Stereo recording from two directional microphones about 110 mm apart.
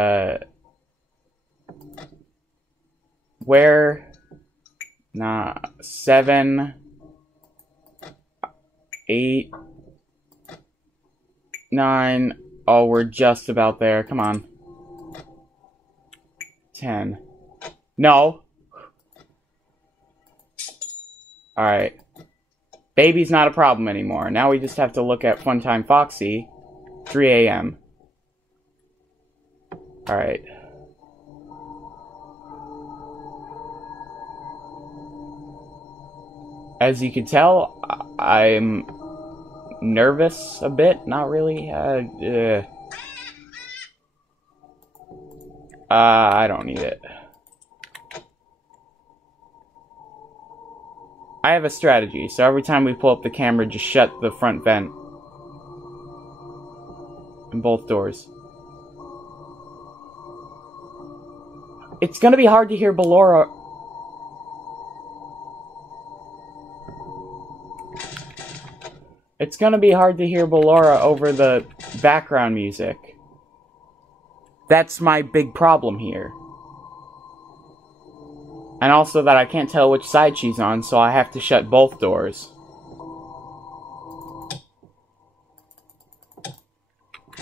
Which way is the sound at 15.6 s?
5° left (ahead or behind).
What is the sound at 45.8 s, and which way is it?
Speech, 15° right (ahead or behind).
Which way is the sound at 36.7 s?
15° right (ahead or behind).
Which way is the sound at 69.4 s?
15° right (ahead or behind).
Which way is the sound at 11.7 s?
15° right (ahead or behind).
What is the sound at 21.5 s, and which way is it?
Speech, 15° right (ahead or behind).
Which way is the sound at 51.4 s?
20° right (ahead or behind).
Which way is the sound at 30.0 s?
15° right (ahead or behind).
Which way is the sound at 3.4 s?
15° right (ahead or behind).